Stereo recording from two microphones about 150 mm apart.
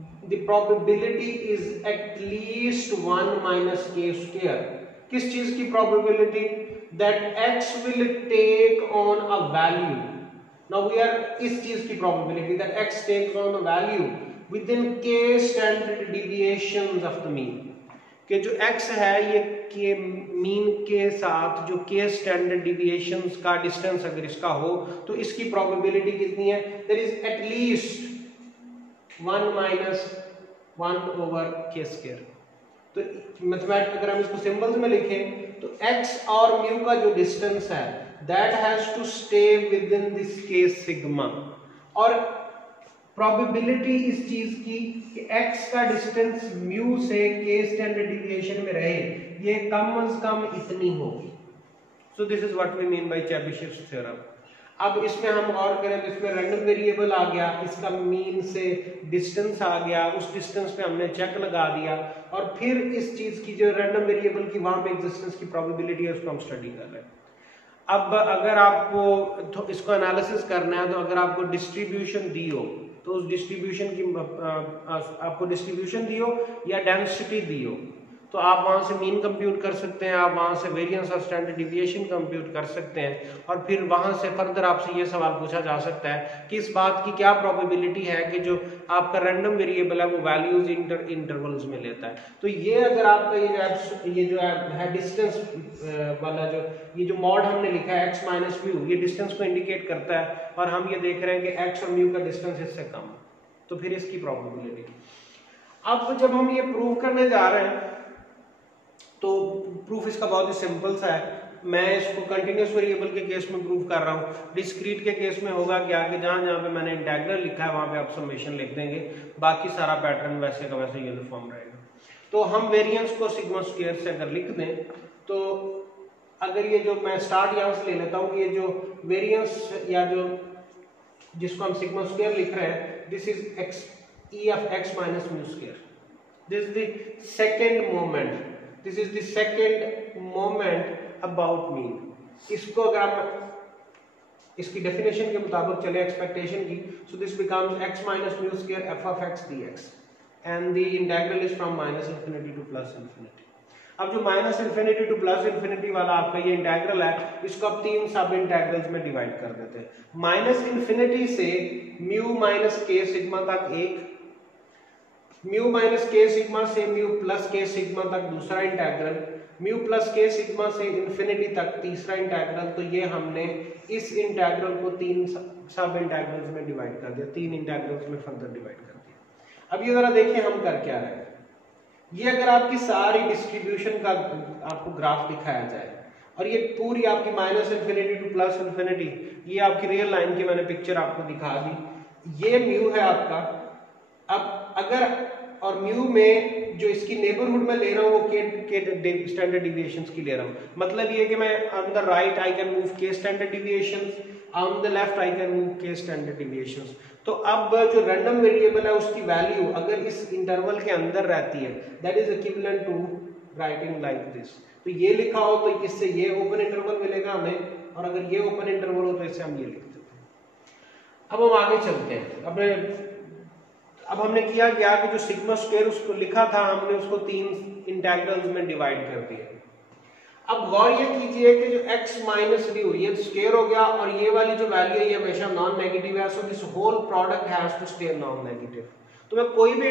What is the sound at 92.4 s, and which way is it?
A man's voice, centre (ahead or behind).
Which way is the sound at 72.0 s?
10° left (ahead or behind).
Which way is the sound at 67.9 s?
15° left (ahead or behind).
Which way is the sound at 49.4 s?
Centre (ahead or behind).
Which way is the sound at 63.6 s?
Centre (ahead or behind).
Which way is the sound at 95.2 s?
Centre (ahead or behind).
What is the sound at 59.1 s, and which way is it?
A man's voice, 10° left (ahead or behind).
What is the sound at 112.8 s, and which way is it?
A man's voice, centre (ahead or behind).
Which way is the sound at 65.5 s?
15° left (ahead or behind).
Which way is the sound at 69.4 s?
Centre (ahead or behind).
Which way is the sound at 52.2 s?
10° left (ahead or behind).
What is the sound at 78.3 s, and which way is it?
A man's voice, 10° left (ahead or behind).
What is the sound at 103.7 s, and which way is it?
A man's voice, 15° left (ahead or behind).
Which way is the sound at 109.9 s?
20° left (ahead or behind).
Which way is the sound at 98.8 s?
10° left (ahead or behind).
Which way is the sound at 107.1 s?
20° left (ahead or behind).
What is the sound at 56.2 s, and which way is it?
A man's voice, 10° left (ahead or behind).